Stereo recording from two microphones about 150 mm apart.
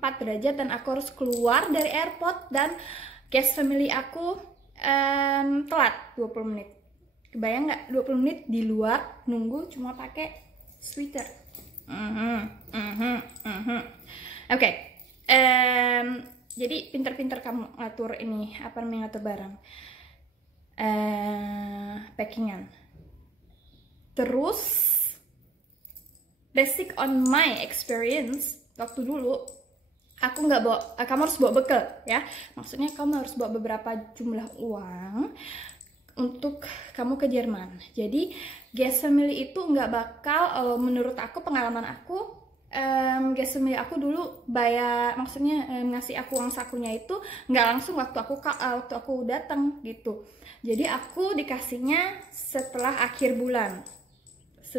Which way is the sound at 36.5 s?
35° left (ahead or behind).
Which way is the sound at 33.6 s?
35° left (ahead or behind).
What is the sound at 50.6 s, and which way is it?
A woman's voice, 35° left (ahead or behind).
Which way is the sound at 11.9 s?
35° left (ahead or behind).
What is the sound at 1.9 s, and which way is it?
A woman's voice, 35° left (ahead or behind).